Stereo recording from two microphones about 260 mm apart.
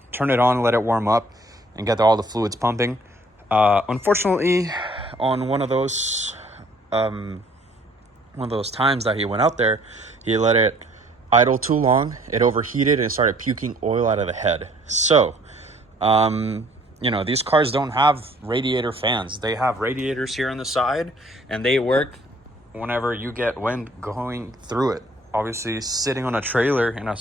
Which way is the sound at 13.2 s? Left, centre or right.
Centre.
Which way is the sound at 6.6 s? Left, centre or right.
Right.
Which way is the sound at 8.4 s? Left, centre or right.
Right.